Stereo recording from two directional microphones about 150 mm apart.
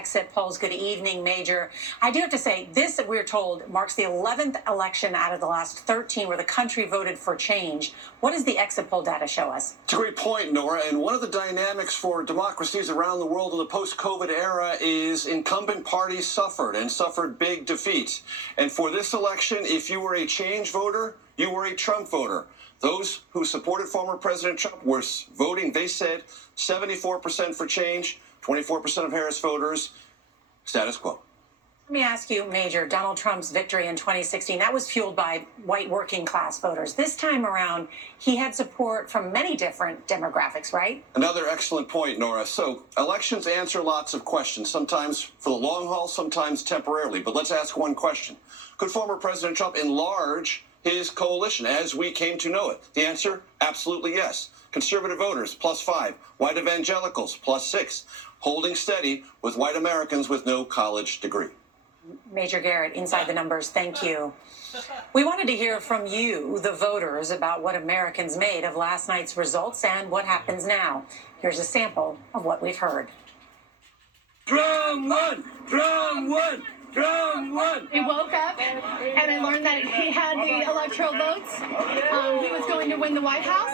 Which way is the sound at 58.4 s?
15° left (ahead or behind).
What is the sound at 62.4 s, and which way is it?
Speech, 10° left (ahead or behind).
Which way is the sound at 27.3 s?
10° left (ahead or behind).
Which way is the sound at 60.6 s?
15° left (ahead or behind).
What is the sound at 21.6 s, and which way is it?
Speech, 15° left (ahead or behind).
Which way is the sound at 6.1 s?
15° left (ahead or behind).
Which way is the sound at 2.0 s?
15° left (ahead or behind).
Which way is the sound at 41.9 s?
15° left (ahead or behind).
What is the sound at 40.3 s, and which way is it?
Speech, 15° left (ahead or behind).